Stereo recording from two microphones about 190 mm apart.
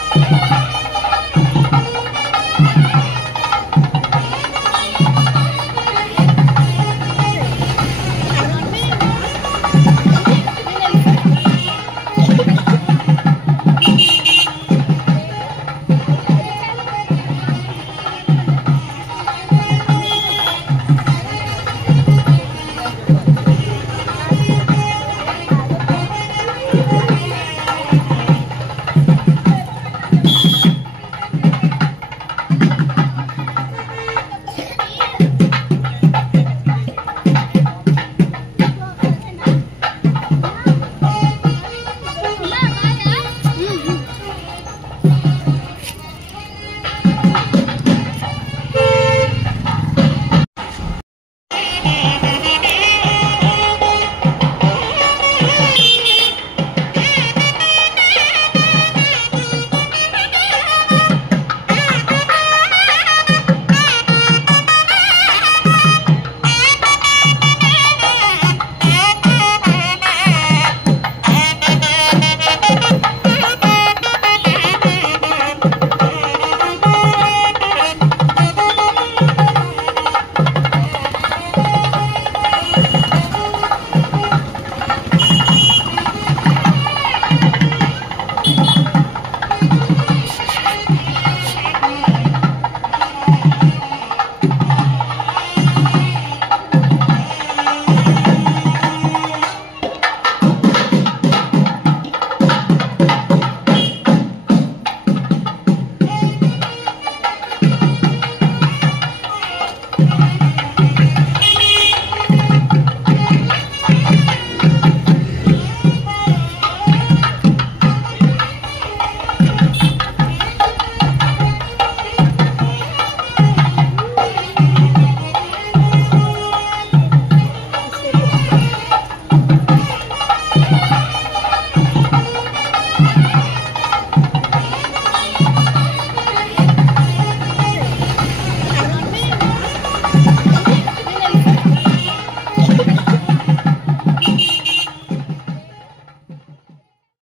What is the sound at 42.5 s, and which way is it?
Music, 50° left (ahead or behind).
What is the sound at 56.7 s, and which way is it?
Music, 20° left (ahead or behind).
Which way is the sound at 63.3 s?
5° left (ahead or behind).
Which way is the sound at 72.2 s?
5° right (ahead or behind).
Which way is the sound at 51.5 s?
40° left (ahead or behind).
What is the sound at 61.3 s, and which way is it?
Music, 10° left (ahead or behind).